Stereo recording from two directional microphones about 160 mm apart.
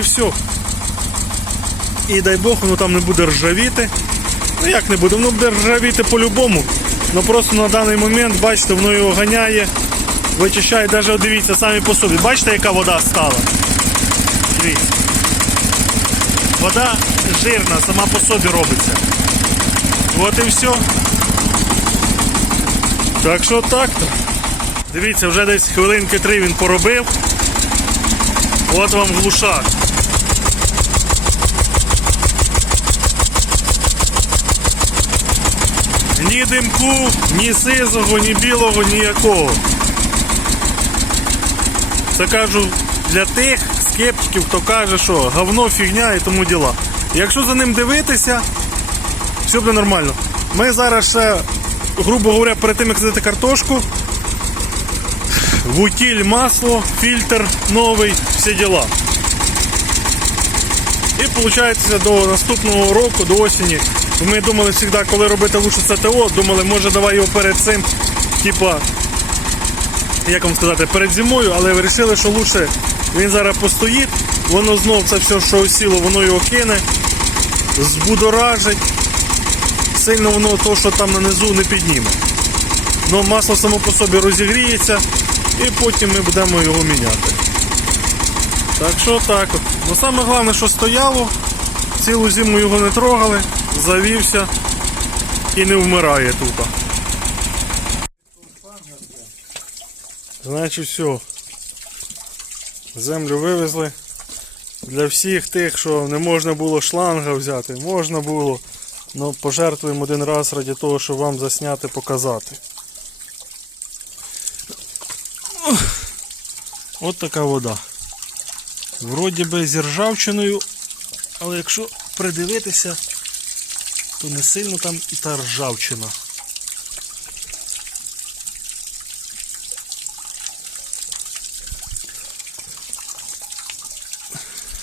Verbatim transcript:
все. І дай Бог, воно там не буде ржавіти. Ну як не буде? Воно буде ржавіти по-любому. Ну просто на даний момент, бачите, воно його ганяє, вичищає, навіть дивіться самі по собі. Бачите, яка вода стала? Дивіться. Вода жирна, сама по собі робиться. От і все. Так що так-то. Дивіться, вже десь хвилинки три він поробив. От вам глушак. Ні димку, ні сизого, ні білого, ніякого. Це кажу для тих скептиків, хто каже, що говно, фігня і тому діла. Якщо за ним дивитися, все буде нормально. Ми зараз ще, грубо говоря, перед тим як садити картошку, в утіль масло, фільтр новий, всі діла. І виходить, до наступного року, до осені, ми думали завжди, коли робити лучше це ТО, думали, може давай його перед цим, типа, як вам сказати, перед зимою, але вирішили, що лучше він зараз постоїть, воно знов це все, що осіло, воно його кине, збудоражить, сильно воно то, що там нанизу, не підніме. Но масло само по собі розігріється і потім ми будемо його міняти. Так що так от. Ну саме головне, що стояло, цілу зиму його не трогали, завівся і не вмирає тут. Значить все. Землю вивезли. Для всіх тих, що не можна було шланга взяти, можна було. Ну пожертвуємо один раз ради того, щоб вам засняти, показати. От така вода. Вроді би з ржавчиною, але якщо придивитися, то не сильно там і та ржавчина.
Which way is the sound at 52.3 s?
5° right (ahead or behind).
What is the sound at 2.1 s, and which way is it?
Speech, 20° right (ahead or behind).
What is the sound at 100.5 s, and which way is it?
Speech, centre (ahead or behind).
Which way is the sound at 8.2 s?
15° right (ahead or behind).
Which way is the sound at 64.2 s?
15° right (ahead or behind).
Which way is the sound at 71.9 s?
20° right (ahead or behind).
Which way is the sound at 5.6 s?
5° right (ahead or behind).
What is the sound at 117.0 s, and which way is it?
Speech, centre (ahead or behind).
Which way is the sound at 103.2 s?
Centre (ahead or behind).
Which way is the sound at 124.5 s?
5° left (ahead or behind).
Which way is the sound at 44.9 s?
10° right (ahead or behind).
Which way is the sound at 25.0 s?
5° right (ahead or behind).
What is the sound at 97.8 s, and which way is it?
Vehicle, 15° right (ahead or behind).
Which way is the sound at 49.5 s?
15° right (ahead or behind).